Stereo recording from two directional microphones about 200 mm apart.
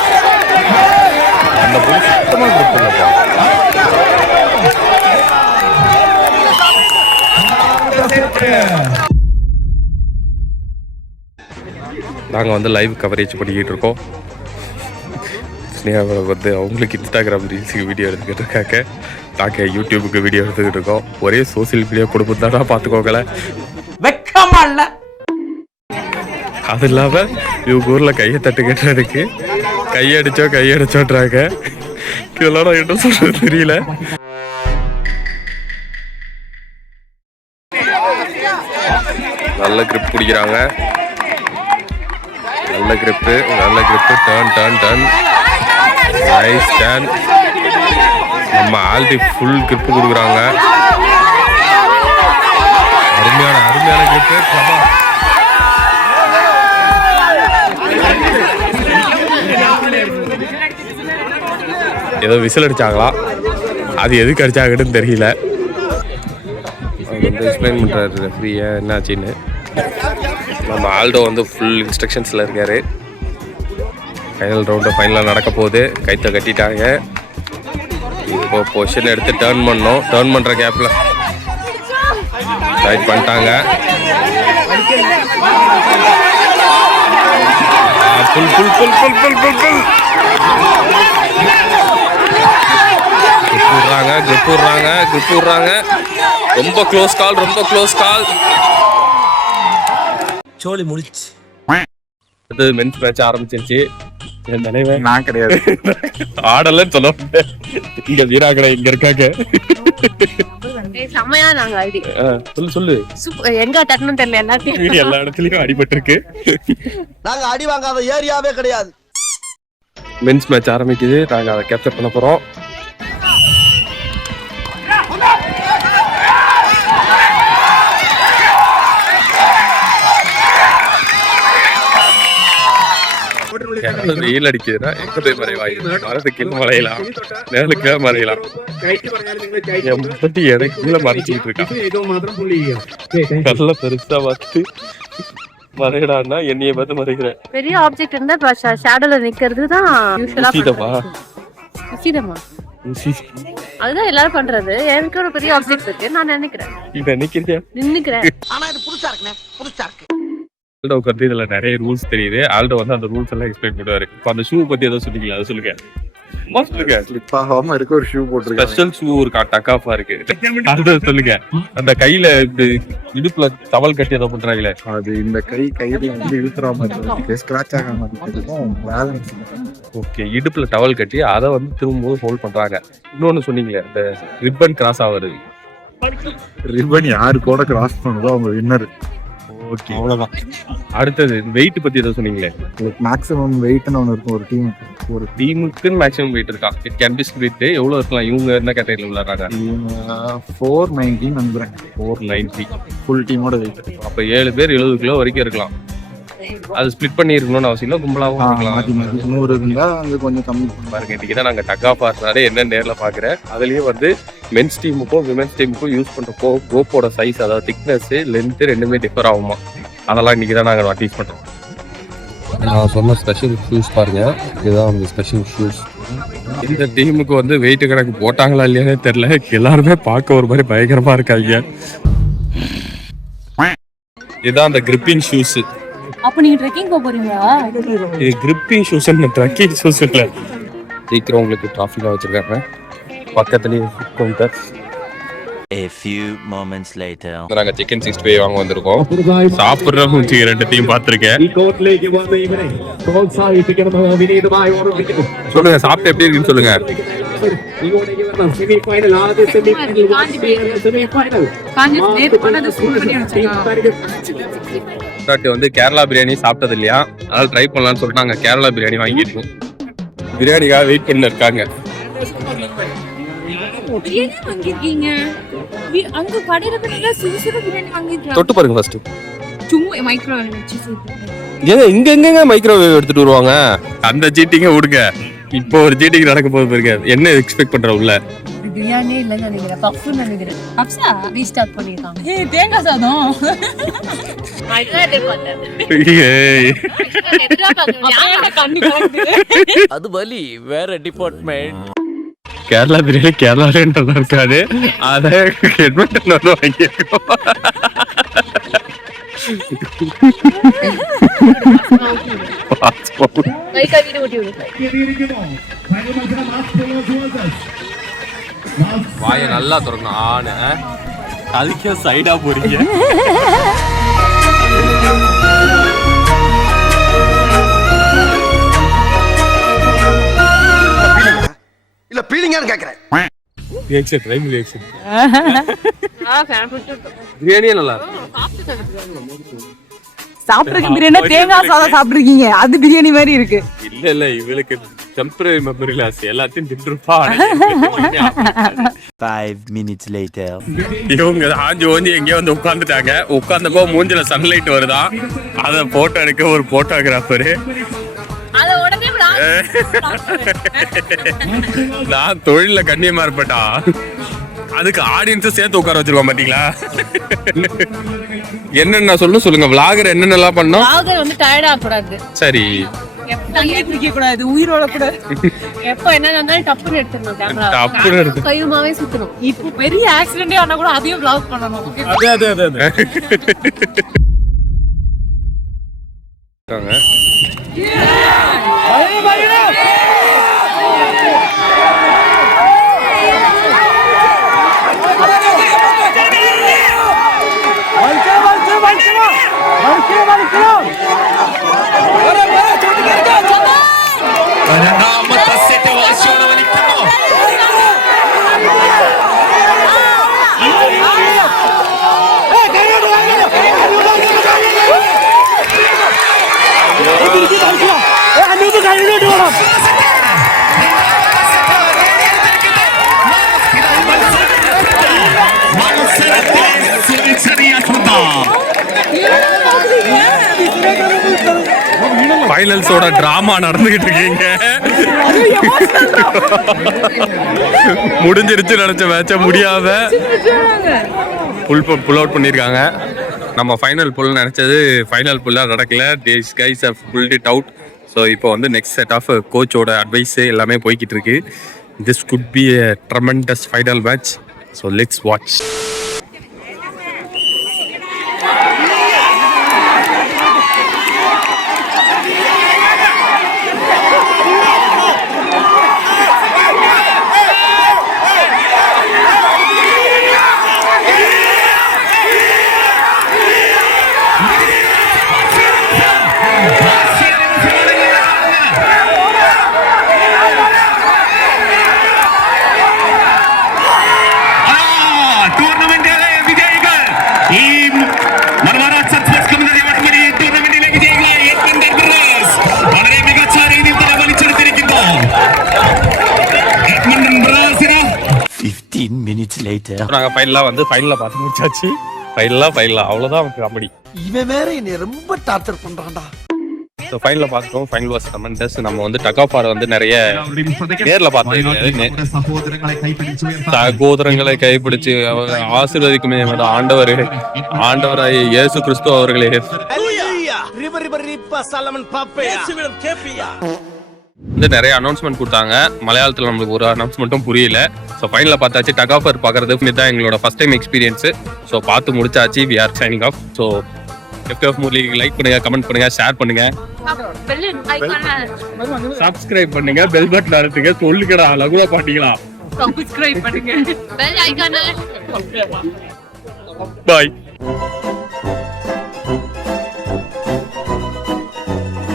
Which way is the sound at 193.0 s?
10° left (ahead or behind).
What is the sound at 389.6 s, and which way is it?
Run, 50° left (ahead or behind).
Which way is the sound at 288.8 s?
20° right (ahead or behind).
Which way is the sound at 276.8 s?
Centre (ahead or behind).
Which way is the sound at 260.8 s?
70° right (ahead or behind).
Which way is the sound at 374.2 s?
20° left (ahead or behind).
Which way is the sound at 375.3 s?
Centre (ahead or behind).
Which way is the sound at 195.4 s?
5° right (ahead or behind).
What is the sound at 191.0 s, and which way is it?
Speech, 10° right (ahead or behind).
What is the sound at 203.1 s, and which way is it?
Speech, 20° left (ahead or behind).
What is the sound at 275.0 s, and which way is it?
Speech, centre (ahead or behind).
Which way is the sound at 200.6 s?
15° left (ahead or behind).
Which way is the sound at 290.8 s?
25° left (ahead or behind).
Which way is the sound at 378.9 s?
Centre (ahead or behind).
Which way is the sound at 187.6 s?
10° left (ahead or behind).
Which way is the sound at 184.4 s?
15° right (ahead or behind).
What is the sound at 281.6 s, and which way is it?
Speech, 5° right (ahead or behind).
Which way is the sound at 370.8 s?
10° right (ahead or behind).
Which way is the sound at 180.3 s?
Centre (ahead or behind).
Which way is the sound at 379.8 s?
20° left (ahead or behind).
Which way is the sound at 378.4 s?
15° right (ahead or behind).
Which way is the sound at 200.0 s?
25° left (ahead or behind).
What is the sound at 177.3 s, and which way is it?
Speech, 20° left (ahead or behind).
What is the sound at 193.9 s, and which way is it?
Speech, centre (ahead or behind).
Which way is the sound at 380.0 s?
5° left (ahead or behind).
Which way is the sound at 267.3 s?
10° right (ahead or behind).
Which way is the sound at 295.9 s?
10° right (ahead or behind).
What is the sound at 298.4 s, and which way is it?
Speech, 25° left (ahead or behind).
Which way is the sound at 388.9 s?
30° left (ahead or behind).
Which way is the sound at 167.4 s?
10° left (ahead or behind).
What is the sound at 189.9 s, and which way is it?
Speech, 30° left (ahead or behind).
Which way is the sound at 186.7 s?
Centre (ahead or behind).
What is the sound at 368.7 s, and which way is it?
A man's voice, 10° right (ahead or behind).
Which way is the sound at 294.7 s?
20° right (ahead or behind).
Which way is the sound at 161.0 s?
Centre (ahead or behind).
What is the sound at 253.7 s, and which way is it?
A man's voice, 65° right (ahead or behind).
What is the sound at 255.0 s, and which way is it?
Speech, centre (ahead or behind).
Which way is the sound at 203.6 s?
Centre (ahead or behind).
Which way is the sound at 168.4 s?
5° right (ahead or behind).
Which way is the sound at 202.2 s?
5° right (ahead or behind).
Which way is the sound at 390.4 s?
35° right (ahead or behind).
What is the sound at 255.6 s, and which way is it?
Speech, 10° right (ahead or behind).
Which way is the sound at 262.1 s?
15° right (ahead or behind).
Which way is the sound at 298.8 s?
Centre (ahead or behind).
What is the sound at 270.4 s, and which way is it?
Speech, 10° left (ahead or behind).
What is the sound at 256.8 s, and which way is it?
A man's voice, centre (ahead or behind).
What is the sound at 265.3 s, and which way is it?
Speech, 15° left (ahead or behind).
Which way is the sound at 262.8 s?
Centre (ahead or behind).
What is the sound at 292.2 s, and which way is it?
Speech, 20° left (ahead or behind).